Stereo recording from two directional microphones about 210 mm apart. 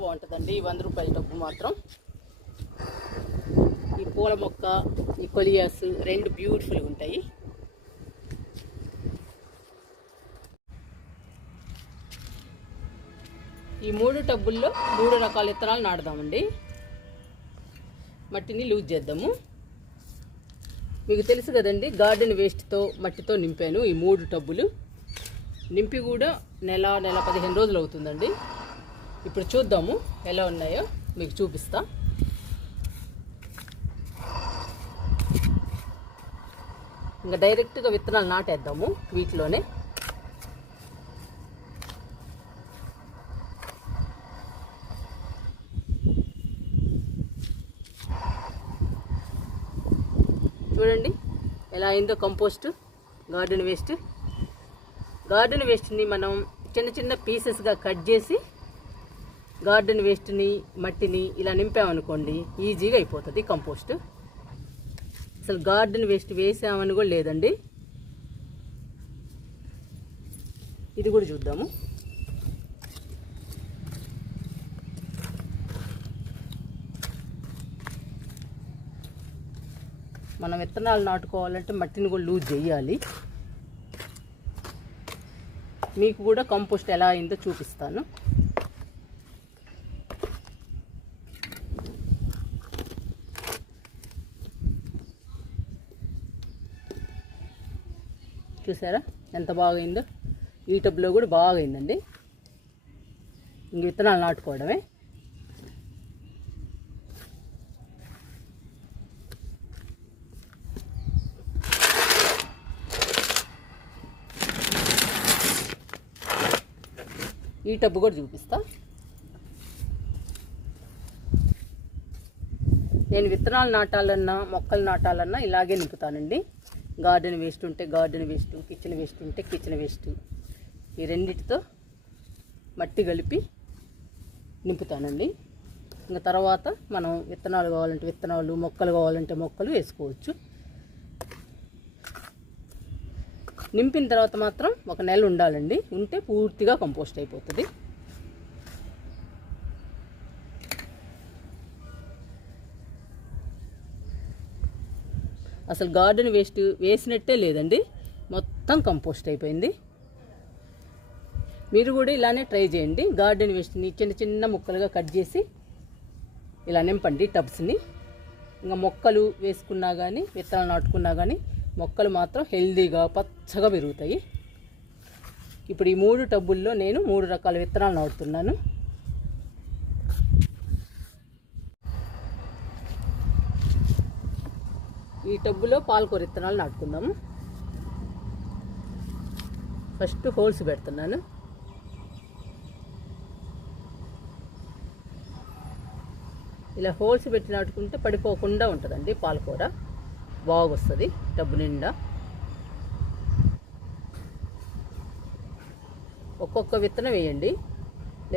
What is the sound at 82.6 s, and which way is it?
Speech, 10° left (ahead or behind).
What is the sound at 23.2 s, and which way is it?
Speech, 20° left (ahead or behind).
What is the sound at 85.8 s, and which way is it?
Speech, 10° left (ahead or behind).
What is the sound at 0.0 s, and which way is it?
Speech, 35° left (ahead or behind).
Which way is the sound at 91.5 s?
20° left (ahead or behind).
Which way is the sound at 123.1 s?
15° left (ahead or behind).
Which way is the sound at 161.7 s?
15° left (ahead or behind).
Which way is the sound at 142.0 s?
10° left (ahead or behind).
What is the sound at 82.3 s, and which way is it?
Speech, 10° right (ahead or behind).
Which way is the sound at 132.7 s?
15° left (ahead or behind).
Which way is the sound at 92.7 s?
30° left (ahead or behind).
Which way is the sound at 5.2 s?
15° left (ahead or behind).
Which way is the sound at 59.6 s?
15° left (ahead or behind).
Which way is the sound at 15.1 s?
25° left (ahead or behind).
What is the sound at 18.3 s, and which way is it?
Speech, 25° left (ahead or behind).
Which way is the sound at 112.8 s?
Centre (ahead or behind).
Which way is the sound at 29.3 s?
30° left (ahead or behind).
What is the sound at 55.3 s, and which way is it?
Speech, 15° left (ahead or behind).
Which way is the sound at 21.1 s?
15° left (ahead or behind).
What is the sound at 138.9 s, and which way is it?
Speech, 15° left (ahead or behind).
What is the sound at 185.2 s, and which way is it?
Speech, 30° left (ahead or behind).